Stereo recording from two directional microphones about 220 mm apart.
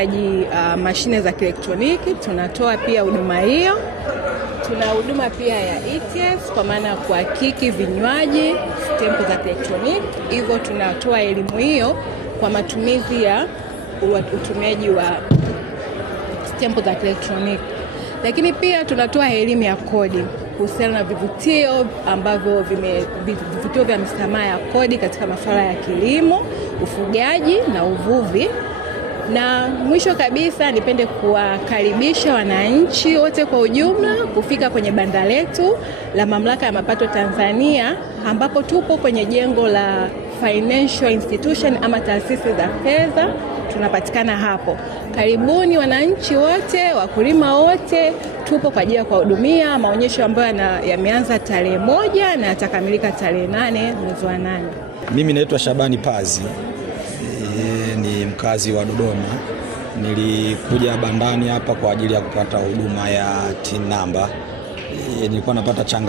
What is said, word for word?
Uh, mashine za kielektroniki tunatoa pia huduma hiyo. Tuna huduma pia ya E T S kwa maana kuhakiki vinywaji, stempu za kielektroniki. Hivyo tunatoa elimu hiyo kwa matumizi ya utumiaji wa stempu za kielektroniki. Lakini pia tunatoa elimu ya kodi kuhusiana na vivutio ambavyo vime vivutio vya misamaha ya kodi katika masuala ya kilimo, ufugaji na uvuvi. Na mwisho kabisa nipende kuwakaribisha wananchi wote kwa ujumla kufika kwenye banda letu la Mamlaka ya Mapato Tanzania, ambapo tupo kwenye jengo la Financial Institution ama taasisi za fedha. Tunapatikana hapo. Karibuni wananchi wote, wakulima wote, tupo kwa ajili ya kuwahudumia. Maonyesho ambayo yameanza tarehe moja na yatakamilika tarehe nane mwezi wa nane. Mimi naitwa Shabani Pazi. E, ni mkazi wa Dodoma. Nilikuja bandani hapa kwa ajili ya kupata huduma ya T I N number. E, nilikuwa napata changa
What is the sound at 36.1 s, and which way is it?
A woman's voice, 55° right (ahead or behind).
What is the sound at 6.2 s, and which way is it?
A woman's voice, 65° right (ahead or behind).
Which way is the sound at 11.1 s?
50° right (ahead or behind).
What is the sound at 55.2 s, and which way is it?
A woman's voice, 45° right (ahead or behind).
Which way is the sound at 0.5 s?
50° right (ahead or behind).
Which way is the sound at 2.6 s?
50° right (ahead or behind).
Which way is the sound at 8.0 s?
55° right (ahead or behind).